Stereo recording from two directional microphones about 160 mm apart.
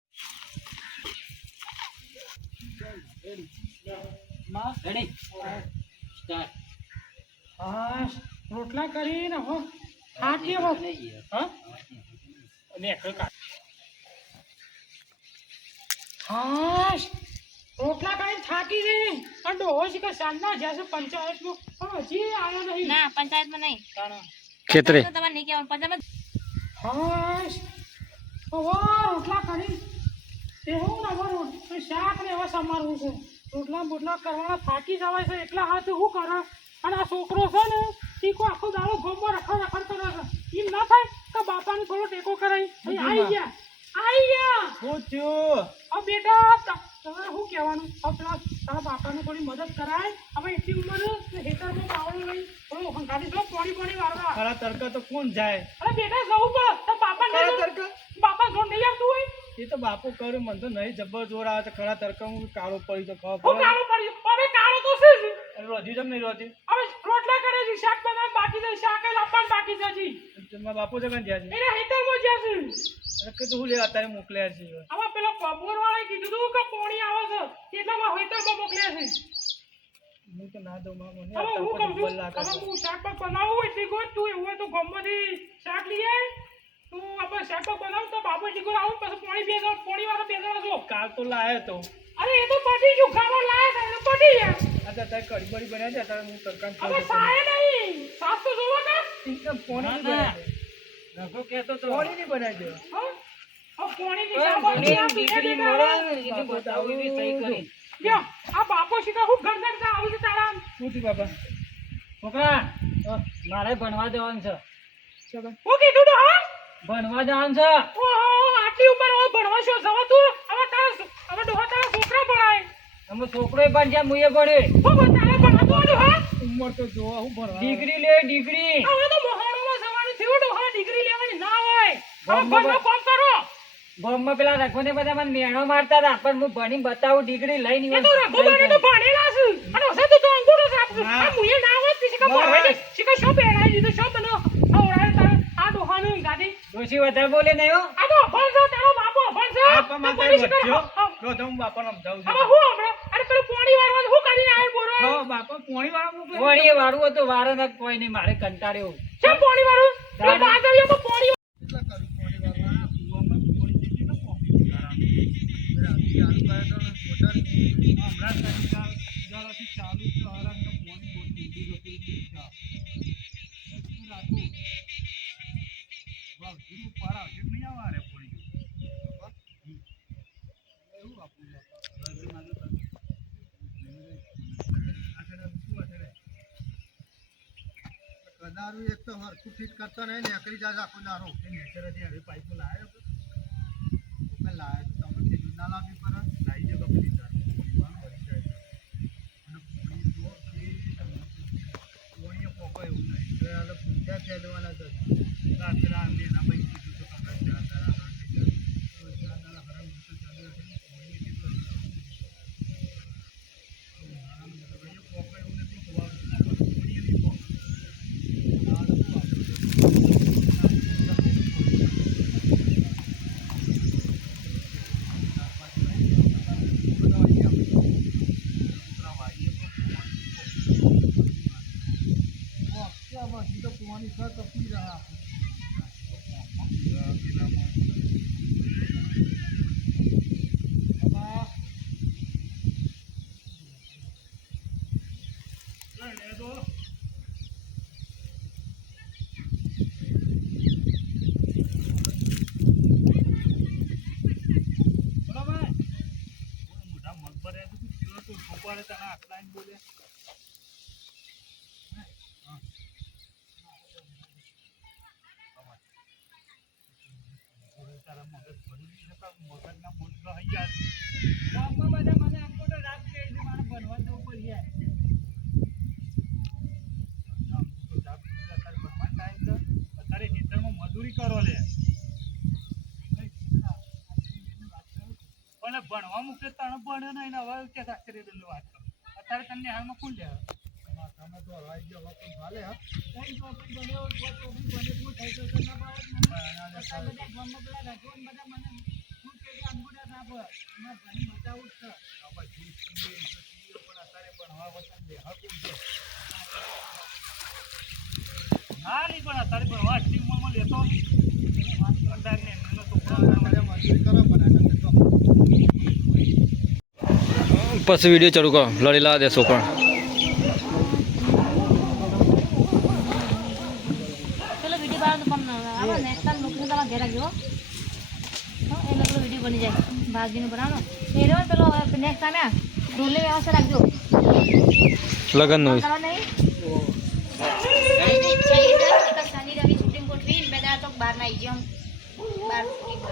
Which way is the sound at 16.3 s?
5° left (ahead or behind).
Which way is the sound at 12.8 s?
5° left (ahead or behind).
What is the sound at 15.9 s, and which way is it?
Drip, 20° right (ahead or behind).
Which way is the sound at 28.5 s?
Centre (ahead or behind).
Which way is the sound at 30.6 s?
Centre (ahead or behind).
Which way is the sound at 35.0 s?
10° right (ahead or behind).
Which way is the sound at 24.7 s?
5° right (ahead or behind).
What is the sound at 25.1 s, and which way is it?
A woman's voice, 65° right (ahead or behind).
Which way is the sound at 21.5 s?
15° left (ahead or behind).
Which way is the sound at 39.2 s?
Centre (ahead or behind).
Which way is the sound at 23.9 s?
20° left (ahead or behind).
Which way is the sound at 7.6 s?
15° left (ahead or behind).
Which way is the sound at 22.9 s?
45° right (ahead or behind).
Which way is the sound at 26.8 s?
Centre (ahead or behind).